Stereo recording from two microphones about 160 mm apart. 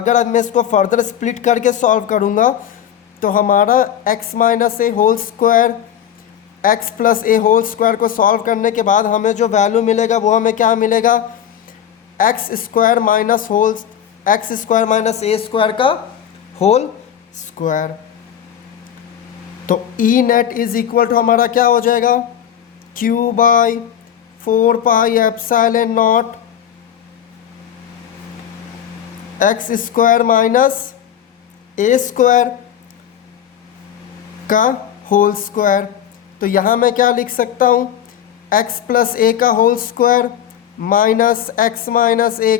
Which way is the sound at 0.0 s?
50° left (ahead or behind).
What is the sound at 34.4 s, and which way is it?
Speech, 55° left (ahead or behind).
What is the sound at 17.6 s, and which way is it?
Speech, 55° left (ahead or behind).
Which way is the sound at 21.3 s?
60° left (ahead or behind).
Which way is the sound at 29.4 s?
55° left (ahead or behind).